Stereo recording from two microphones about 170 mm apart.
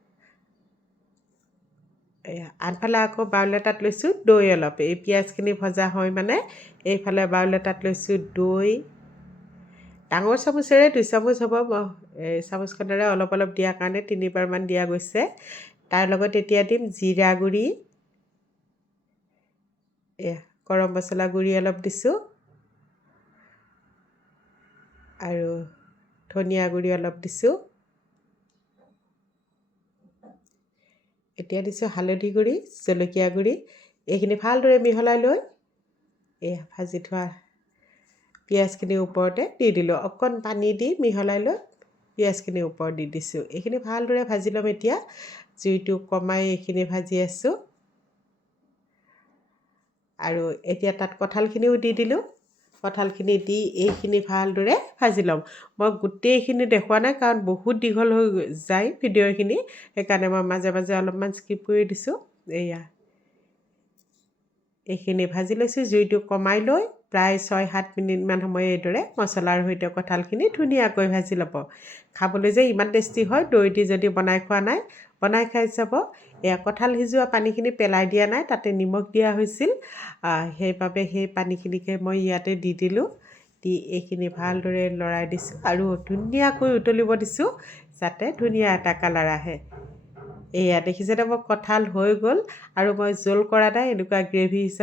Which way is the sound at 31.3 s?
25° left (ahead or behind).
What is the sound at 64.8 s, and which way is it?
Speech, 10° left (ahead or behind).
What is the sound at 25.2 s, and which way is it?
Speech, 15° left (ahead or behind).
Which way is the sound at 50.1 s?
20° left (ahead or behind).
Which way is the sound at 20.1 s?
15° left (ahead or behind).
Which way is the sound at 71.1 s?
15° left (ahead or behind).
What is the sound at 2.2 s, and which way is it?
Speech, 15° left (ahead or behind).